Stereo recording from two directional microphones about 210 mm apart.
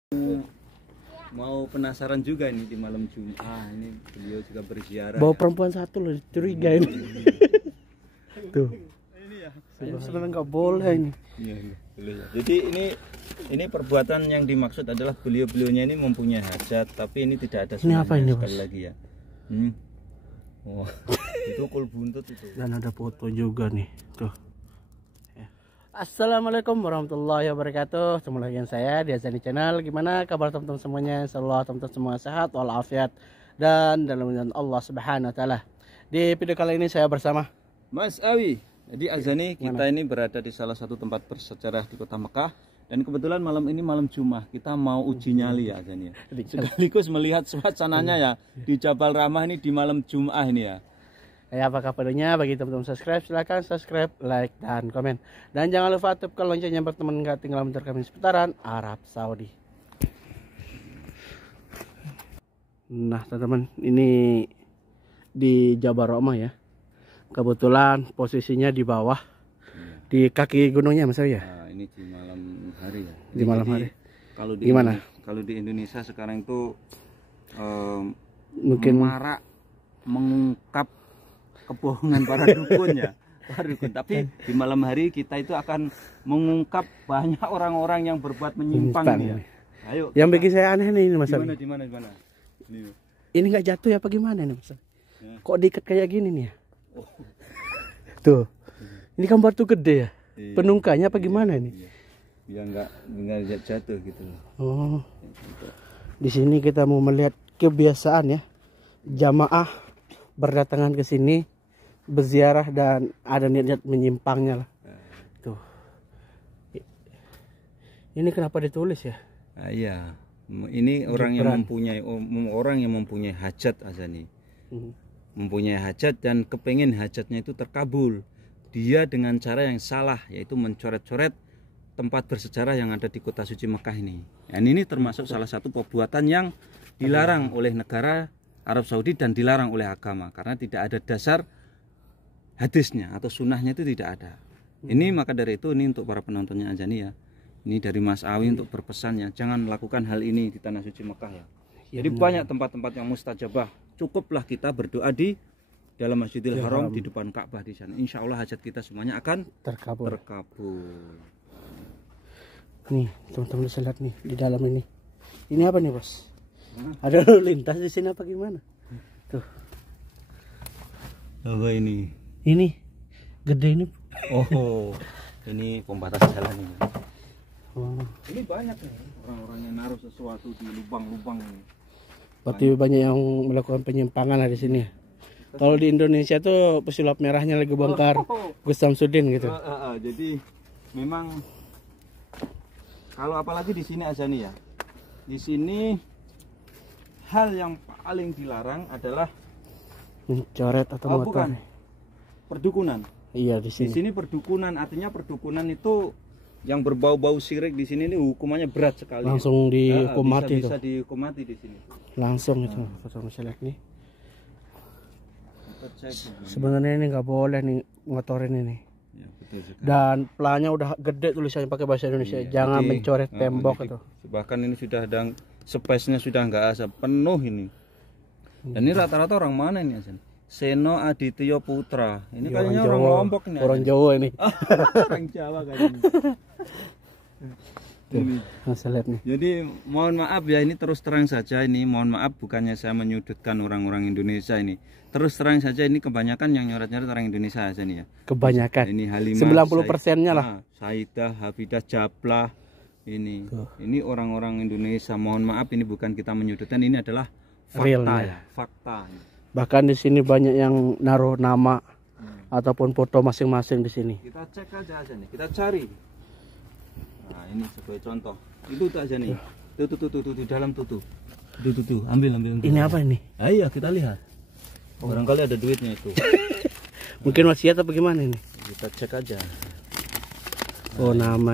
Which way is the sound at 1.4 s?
55° left (ahead or behind).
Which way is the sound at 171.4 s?
35° right (ahead or behind).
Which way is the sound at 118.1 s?
5° left (ahead or behind).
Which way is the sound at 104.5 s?
Centre (ahead or behind).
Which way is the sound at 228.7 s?
55° left (ahead or behind).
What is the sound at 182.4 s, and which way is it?
A man's voice, 20° left (ahead or behind).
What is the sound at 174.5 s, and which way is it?
Speech, 20° right (ahead or behind).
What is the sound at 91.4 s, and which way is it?
A man's voice, 55° left (ahead or behind).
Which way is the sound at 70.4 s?
5° right (ahead or behind).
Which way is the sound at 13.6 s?
30° left (ahead or behind).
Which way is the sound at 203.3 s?
15° left (ahead or behind).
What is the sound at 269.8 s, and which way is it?
Speech, 50° left (ahead or behind).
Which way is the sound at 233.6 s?
15° left (ahead or behind).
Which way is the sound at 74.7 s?
Centre (ahead or behind).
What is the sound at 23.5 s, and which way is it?
Speech, 5° left (ahead or behind).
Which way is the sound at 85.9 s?
15° left (ahead or behind).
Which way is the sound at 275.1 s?
40° left (ahead or behind).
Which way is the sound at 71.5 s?
55° right (ahead or behind).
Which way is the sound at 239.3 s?
50° left (ahead or behind).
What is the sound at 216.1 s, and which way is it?
A man's voice, 15° left (ahead or behind).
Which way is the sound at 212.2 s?
35° left (ahead or behind).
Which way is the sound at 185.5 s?
40° left (ahead or behind).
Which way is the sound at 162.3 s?
Centre (ahead or behind).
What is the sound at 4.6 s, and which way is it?
Speech, 55° left (ahead or behind).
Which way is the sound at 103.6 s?
40° left (ahead or behind).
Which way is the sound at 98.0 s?
10° right (ahead or behind).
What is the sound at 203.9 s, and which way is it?
A man's voice, 40° left (ahead or behind).